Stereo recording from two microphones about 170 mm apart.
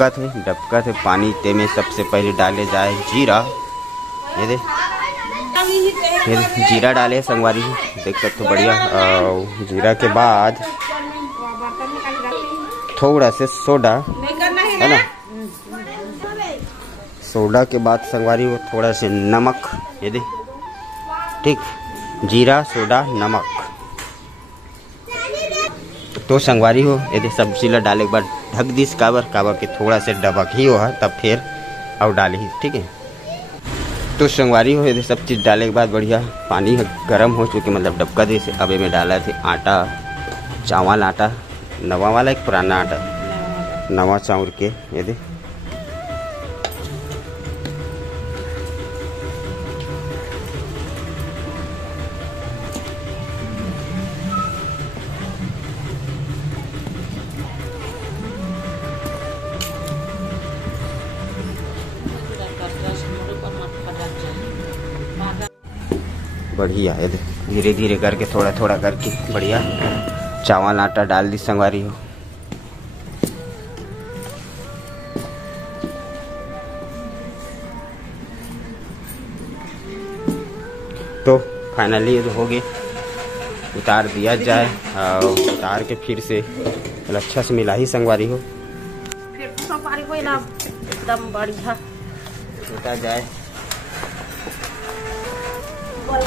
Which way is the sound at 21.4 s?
10° left (ahead or behind).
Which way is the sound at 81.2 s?
10° left (ahead or behind).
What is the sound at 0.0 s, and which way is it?
Speech, 5° left (ahead or behind).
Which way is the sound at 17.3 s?
20° left (ahead or behind).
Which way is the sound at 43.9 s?
20° left (ahead or behind).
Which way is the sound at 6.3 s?
Centre (ahead or behind).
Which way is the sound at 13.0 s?
10° left (ahead or behind).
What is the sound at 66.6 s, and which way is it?
Speech, 25° left (ahead or behind).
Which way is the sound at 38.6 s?
Centre (ahead or behind).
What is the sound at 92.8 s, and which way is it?
Speech, 20° left (ahead or behind).